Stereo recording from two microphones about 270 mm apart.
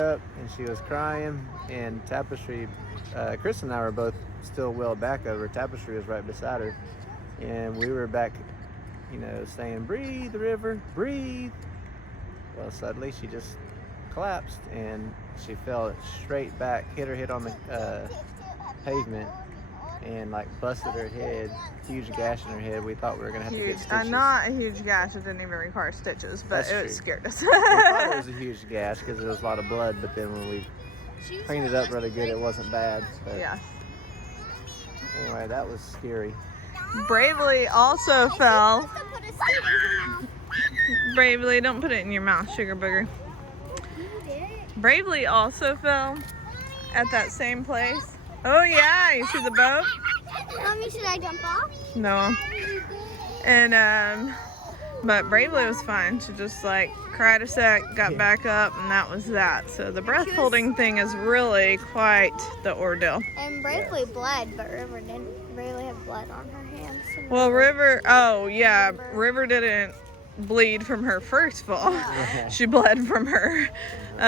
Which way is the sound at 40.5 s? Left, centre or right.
Centre.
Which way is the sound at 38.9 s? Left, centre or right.
Centre.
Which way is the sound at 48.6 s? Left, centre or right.
Centre.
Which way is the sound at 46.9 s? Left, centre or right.
Left.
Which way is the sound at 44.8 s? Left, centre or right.
Centre.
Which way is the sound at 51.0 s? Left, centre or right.
Centre.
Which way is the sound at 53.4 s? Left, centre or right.
Centre.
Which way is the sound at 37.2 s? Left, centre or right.
Centre.